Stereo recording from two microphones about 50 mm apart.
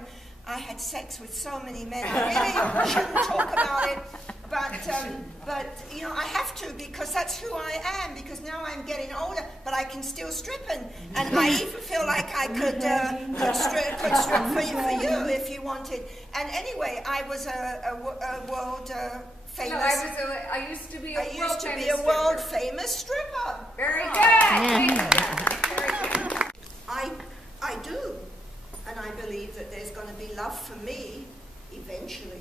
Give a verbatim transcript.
I had sex with so many men. I really shouldn't talk about it, but um, but you know I have to because that's who I am. Because now I'm getting older, but I can still strip, and, and I even feel like I could uh, could strip, could strip for you, for you if you wanted. And anyway, I was a, a, a world uh, famous. No, I was. A, I used to be a I world used to famous be a stripper. world famous stripper. Very oh. good. Very good. I I do. And I believe that there's going to be love for me eventually.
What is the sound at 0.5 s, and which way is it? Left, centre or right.
A woman's voice, centre.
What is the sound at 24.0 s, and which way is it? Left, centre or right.
Speech, left.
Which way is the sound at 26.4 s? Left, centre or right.
Right.